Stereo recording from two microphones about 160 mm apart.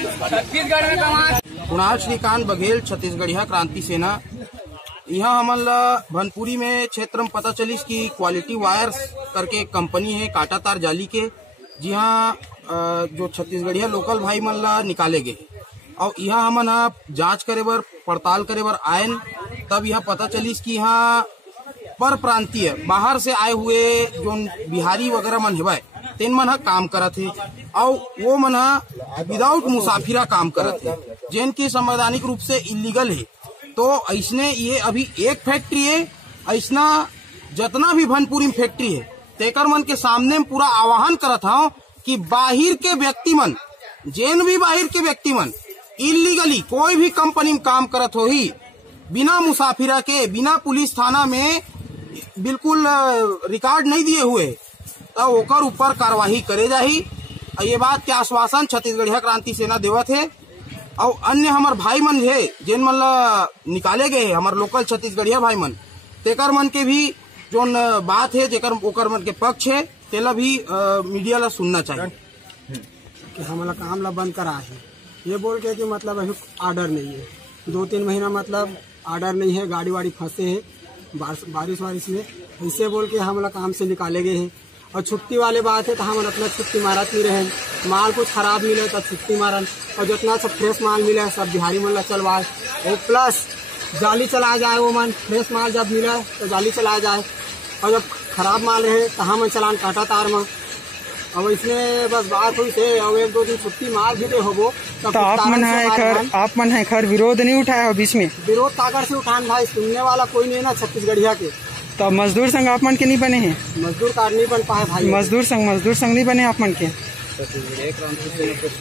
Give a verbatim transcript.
छत्तीसगढ़ में कमा कुणाल श्रीकांत बघेल छत्तीसगढ़िया क्रांति सेना। यहाँ हमन ला भनपुरी में क्षेत्र में पता चलिस कि क्वालिटी वायर्स करके कंपनी है काटा तार जाली के, जी हाँ जो छत्तीसगढ़िया लोकल भाई मन ला निकाले गए और यहाँ हमन हा जांच करे बर पड़ताल करे बर आयन, तब यहाँ पता चलिस कि यहाँ पर प्रांतीय बाहर से आए हुए जो बिहारी वगैरह मन हेवाय तेन मन हा काम करत है और वो मन हा विदाउट मुसाफिरा काम करत है, जिन की संवैधानिक रूप से इलीगल है। तो ऐसने ये अभी एक फैक्ट्री है, ऐसना जितना भी भनपुरी में फैक्ट्री है तेकर मन के सामने में पूरा आह्वान करत हूँ कि बाहर के व्यक्ति मन, जेन भी बाहर के व्यक्ति मन इलीगली कोई भी कंपनी में काम करत हो ही बिना मुसाफिरा के, बिना पुलिस थाना में बिल्कुल रिकॉर्ड नहीं दिए हुए, तो ओकर ऊपर कार्रवाई करे जाही। ये बात के आश्वासन छत्तीसगढ़िया क्रांति सेना देवत है। और अन्य हमार भाई मन है जिन मन ला निकाले गए हमार लोकल छत्तीसगढ़िया भाई मन, तेकर मन के भी जो बात है जेकर ओकर मन के पक्ष है तेला भी आ, मीडिया ला सुनना चाहिए कि हमारा काम ला बंद करा है, ये बोल के कि मतलब अभी ऑर्डर नहीं है, दो तीन महीना मतलब ऑर्डर नहीं है, गाड़ी वाड़ी फंसे है बारिश वारिश में, इससे बोल के हमारा काम से निकाले गए हैं। और छुट्टी वाले बात है तो हम अपना छुट्टी मारत नहीं रहे, माल कुछ खराब मिले तो छुट्टी मारन, और जितना सब फ्रेश माल मिले सब बिहारी मन ला चलवाए, और प्लस जाली चलाया जाए, वो मन फ्रेश माल जब मिला तो जाली चलाया जाए, और जब खराब माल रहे तो हम चलान काटा तार में। अब इसमें बस बात हुई थे और एक दो दिन छुट्टी मार भी दे होबो तो आप मन है खर आप मन है खर विरोध नहीं उठाया हो बीच में? विरोध कागर से उठान भाई, सुनने वाला कोई नहीं ना छत्तीसगढ़िया के। तो मजदूर संघ आप मन के नहीं बने हैं? मजदूर कार्ड नहीं बन पाए भाई, मजदूर संघ मजदूर संघ नहीं बने आप मन के।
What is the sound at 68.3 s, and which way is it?
A man's voice, 40° right (ahead or behind).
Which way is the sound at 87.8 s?
10° right (ahead or behind).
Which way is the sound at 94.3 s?
15° right (ahead or behind).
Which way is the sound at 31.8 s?
35° right (ahead or behind).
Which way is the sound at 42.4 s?
35° right (ahead or behind).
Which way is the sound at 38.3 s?
35° right (ahead or behind).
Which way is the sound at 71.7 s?
40° right (ahead or behind).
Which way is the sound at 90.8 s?
Centre (ahead or behind).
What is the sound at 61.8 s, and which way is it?
A man's voice, 40° right (ahead or behind).